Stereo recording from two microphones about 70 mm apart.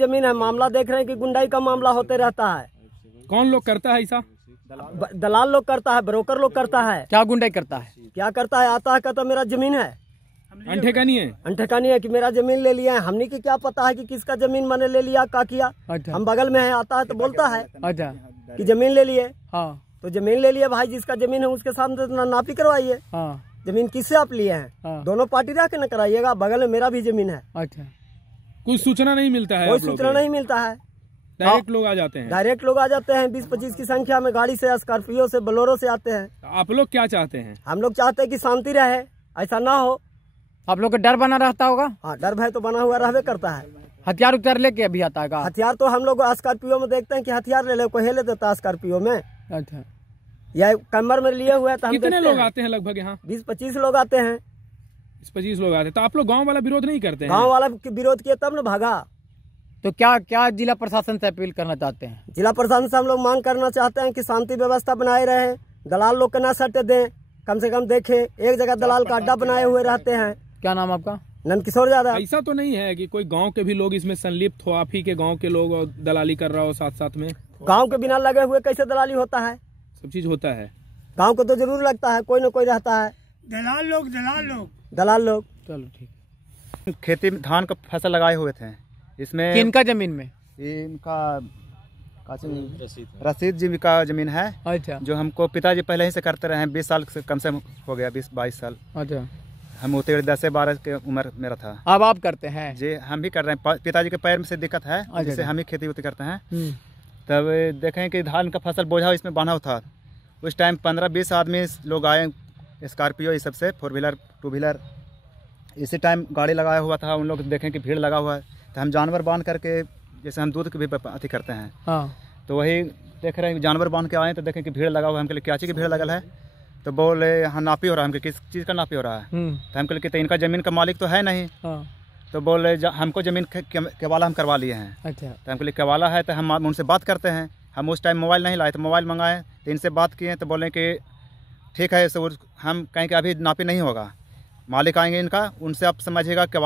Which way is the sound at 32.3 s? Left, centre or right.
Left.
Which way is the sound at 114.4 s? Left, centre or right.
Left.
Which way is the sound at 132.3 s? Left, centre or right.
Left.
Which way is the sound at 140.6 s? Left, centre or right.
Left.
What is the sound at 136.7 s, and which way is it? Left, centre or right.
Speech, left.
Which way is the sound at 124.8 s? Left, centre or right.
Centre.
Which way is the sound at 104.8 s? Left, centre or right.
Left.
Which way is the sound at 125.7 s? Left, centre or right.
Left.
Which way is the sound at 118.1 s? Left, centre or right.
Left.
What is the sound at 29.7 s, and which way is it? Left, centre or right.
Speech, left.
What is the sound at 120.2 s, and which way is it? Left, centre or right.
Speech, left.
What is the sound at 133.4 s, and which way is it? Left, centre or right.
Speech, left.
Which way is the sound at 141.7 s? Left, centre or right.
Left.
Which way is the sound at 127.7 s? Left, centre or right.
Left.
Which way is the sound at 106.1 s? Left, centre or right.
Left.